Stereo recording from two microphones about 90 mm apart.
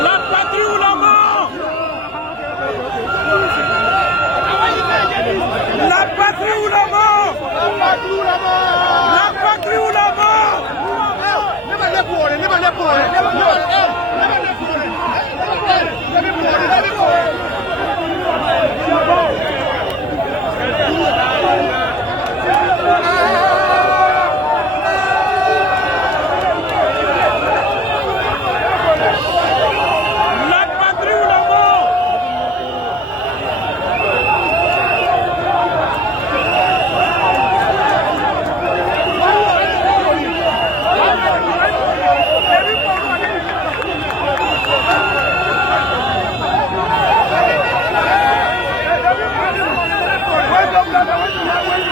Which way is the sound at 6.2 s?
35° left (ahead or behind).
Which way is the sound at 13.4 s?
90° left.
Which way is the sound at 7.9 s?
45° left (ahead or behind).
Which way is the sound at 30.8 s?
90° left.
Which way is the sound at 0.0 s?
90° left.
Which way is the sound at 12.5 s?
55° left (ahead or behind).